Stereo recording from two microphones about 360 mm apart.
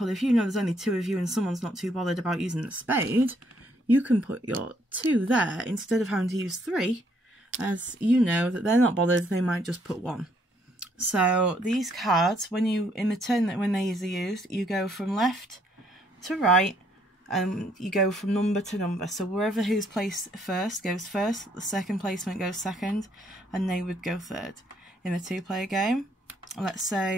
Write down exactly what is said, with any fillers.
well, if you know there's only two of you and someone's not too bothered about using the spade, you can put your two there instead of having to use three, as you know that they're not bothered, they might just put one. So these cards, when you, in the turn that when these are used, you go from left to right, and you go from number to number. So wherever who's placed first goes first, the second placement goes second, and they would go third in a two-player game. Let's say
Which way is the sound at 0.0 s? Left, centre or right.
Centre.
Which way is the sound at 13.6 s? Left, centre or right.
Centre.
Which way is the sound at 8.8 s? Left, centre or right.
Right.